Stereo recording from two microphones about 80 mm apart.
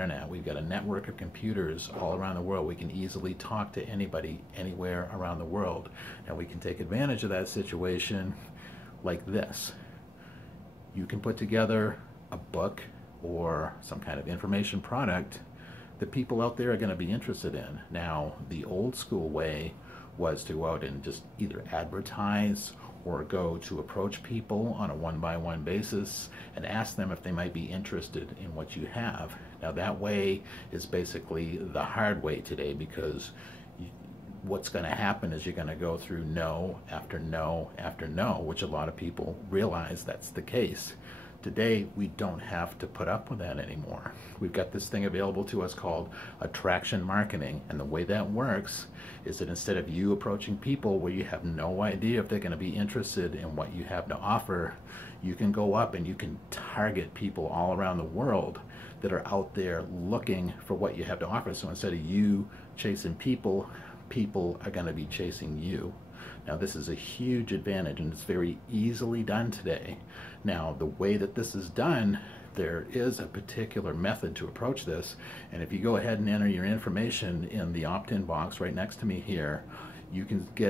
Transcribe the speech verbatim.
internet. We've got a network of computers all around the world. We can easily talk to anybody anywhere around the world. And we can take advantage of that situation like this. You can put together a book or some kind of information product that people out there are going to be interested in. Now, the old school way was to go out and just either advertise or go to approach people on a one-by-one basis and ask them if they might be interested in what you have. Now, that way is basically the hard way today, because you, what's going to happen is you're going to go through no after no after no, which a lot of people realize that's the case. Today, we don't have to put up with that anymore. We've got this thing available to us called attraction marketing, and the way that works is that instead of you approaching people where you have no idea if they're going to be interested in what you have to offer, you can go up and you can target people all around the world that are out there looking for what you have to offer. So instead of you chasing people, people are going to be chasing you. Now, this is a huge advantage, and it's very easily done today. Now, the way that this is done, there is a particular method to approach this, and if you go ahead and enter your information in the opt-in box right next to me here, you can get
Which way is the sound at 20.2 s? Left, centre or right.
Centre.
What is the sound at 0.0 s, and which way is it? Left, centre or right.
Speech, centre.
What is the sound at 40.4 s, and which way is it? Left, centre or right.
Speech, left.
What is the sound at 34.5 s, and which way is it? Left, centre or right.
Speech, left.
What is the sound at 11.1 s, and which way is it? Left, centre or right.
Speech, centre.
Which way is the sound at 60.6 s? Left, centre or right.
Centre.